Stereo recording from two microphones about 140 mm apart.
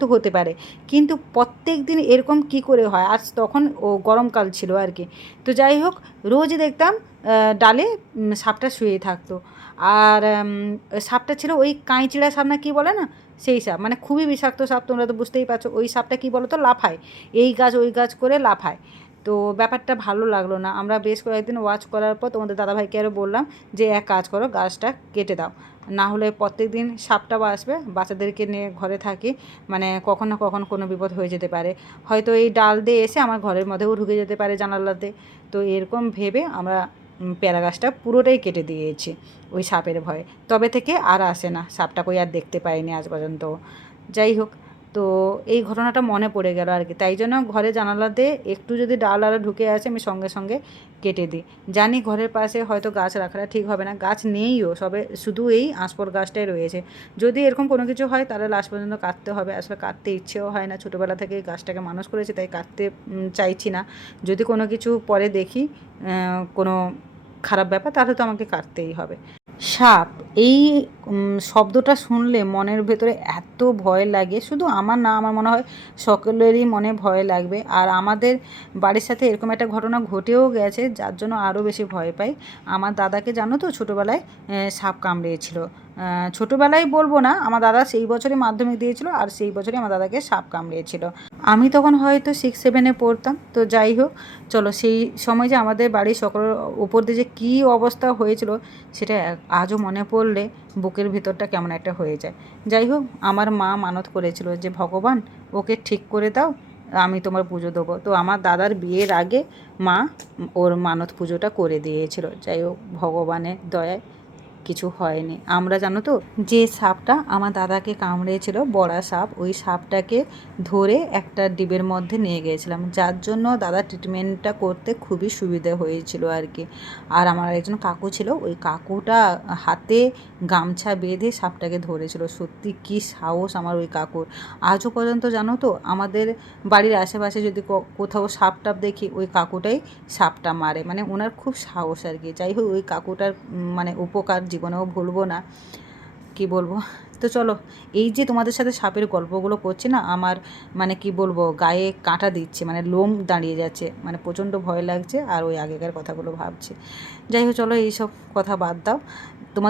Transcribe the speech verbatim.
তো হতে পারে, কিন্তু প্রত্যেক দিন এরকম কি করে হয়। আজ তখন ও গরমকাল ছিল আর কি। তো যাই হোক, রোজ দেখতাম ডালে সাপটা শুয়ে থাকতো। আর সাপটা ছিল ওই কাঁইচিড়া সাপ না কি বলে না, সেই সাপ, মানে খুবই বিষাক্ত সাপ, তোমরা তো বুঝতেই পারছো। ওই সাপটা কী বলো তো, লাফায়, এই গাছ ওই গাছ করে লাফায়। তো ব্যাপারটা ভালো লাগলো না। আমরা বেশ কয়েকদিন ওয়াচ করার পর তোমাদের দাদাভাইকে আরও বললাম যে এক কাজ করো, গাছটা কেটে দাও, না হলে প্রত্যেক দিন সাপটাও আসবে, বাচ্চাদেরকে নিয়ে ঘরে থাকি, মানে কখন না কখন কোনো বিপদ হয়ে যেতে পারে, হয়তো এই ডাল দিয়ে এসে আমার ঘরের মধ্যেও ঢুকে যেতে পারে জানালাতে। তো এরকম ভেবে আমরা পেয়ারা গাছটা পুরোটাই কেটে দিয়েছি ওই সাপের ভয়ে। তবে থেকে আর আসে না, সাপটা কই আর দেখতে পাইনি আজ পর্যন্ত। যাই হোক, তো এই ঘটনাটা মনে পড়ে গেল আর কি, তাই জন্য ঘরে জানালাতে একটু যদি ডাল আলা ঢুকে আসে আমি সঙ্গে সঙ্গে কেটে দিই। জানি ঘরের পাশে হয়তো গাছ রাখাটা ঠিক হবে না, গাছ নেইও, সবে শুধু এই আঁশপর গাছটাই রয়েছে। যদি এরকম কোনো কিছু হয় তাহলে লাস্ট পর্যন্ত কাটতে হবে। আসলে কাটতে ইচ্ছেও হয় না, ছোটোবেলা থেকে গাছটাকে মানুষ করেছি, তাই কাটতে চাইছি না। যদি কোনো কিছু পরে দেখি কোনো খারাপ ব্যাপার, তাহলে তো আমাকে কাটতেই হবে। সাপ এই শব্দটা শুনলে মনের ভেতরে এত ভয় লাগে, শুধু আমার না, আমার মনে হয় সকলেরই মনে ভয় লাগবে। আর আমাদের বাড়ির সাথে এরকম একটা ঘটনা ঘটেও গেছে, যার জন্য আরও বেশি ভয় পাই। আমার দাদাকে জানো তো ছোটোবেলায় সাপ কামড়িয়েছিল। ছোটোবেলায় বলবো না, আমার দাদা সেই বছরই মাধ্যমিক দিয়েছিল, আর সেই বছরই আমার দাদাকে সাপ কামড়িয়েছিল। আমি তখন হয়তো সিক্স সেভেনে পড়তাম। তো যাই হোক, চলো সেই সময় যে আমাদের বাড়ির সকলের উপর দিয়ে যে কী অবস্থা হয়েছিল সেটা আজও মনে পড়লে বুকের ভিতরটা কেমন একটা হয়ে যায়। যাই হোক, আমার মা মানত করেছিল যে ভগবান ওকে ঠিক করে দাও, আমি তোমার পুজো দেবো। তো আমার দাদার বিয়ের আগে মা ওর মানত পুজোটা করে দিয়েছিল। যাই হোক, ভগবানের দয়ায় কিছু হয়নি। আমরা জানো তো যে সাপটা আমার দাদাকে কামড়িয়েছিল, বড়া সাপ, ওই সাপটাকে ধরে একটা ডিবের মধ্যে নিয়ে গিয়েছিলাম, যার জন্য দাদা ট্রিটমেন্টটা করতে খুবই সুবিধা হয়েছিল আর কি। আর আমার একজন কাকু ছিল, ওই কাকুটা হাতে গামছা বেঁধে সাপটাকে ধরেছিল। সত্যি কি সাহস আমার ওই কাকুর। আজও পর্যন্ত জানো তো আমাদের বাড়ির আশেপাশে যদি কোথাও সাপ টাপ দেখি, ওই কাকুটাই সাপটা মারে, মানে ওনার খুব সাহস আর কি। যাই হোক, ওই কাকুটার মানে উপকার জীবনেও ভুলবো না, কি বলবো। তো চলো, এই যে তোমাদের সাথে সাপের গল্পগুলো করছি না, আমার মানে কি বলবো, গায়ে কাঁটা দিচ্ছে, মানে লোম দাঁড়িয়ে যাচ্ছে, মানে প্রচণ্ড ভয় লাগছে। আর ওই আগেকার কথাগুলো ভাবছি। যাই হোক, চলো এইসব কথা বাদ দাও। তোমার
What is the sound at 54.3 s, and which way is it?
Speech, 10° right (ahead or behind).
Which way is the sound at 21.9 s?
15° right (ahead or behind).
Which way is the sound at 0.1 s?
35° right (ahead or behind).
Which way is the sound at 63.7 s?
20° right (ahead or behind).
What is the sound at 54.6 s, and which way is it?
Speech, 25° right (ahead or behind).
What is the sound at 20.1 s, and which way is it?
Speech, 15° right (ahead or behind).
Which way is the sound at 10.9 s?
30° right (ahead or behind).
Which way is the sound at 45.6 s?
30° right (ahead or behind).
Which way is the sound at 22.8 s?
30° right (ahead or behind).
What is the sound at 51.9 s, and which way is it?
Speech, 30° right (ahead or behind).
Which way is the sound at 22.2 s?
30° right (ahead or behind).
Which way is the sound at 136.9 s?
30° right (ahead or behind).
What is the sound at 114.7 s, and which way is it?
A woman's voice, 30° right (ahead or behind).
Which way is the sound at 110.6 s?
25° right (ahead or behind).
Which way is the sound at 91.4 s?
35° right (ahead or behind).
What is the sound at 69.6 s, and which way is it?
A woman's voice, 30° right (ahead or behind).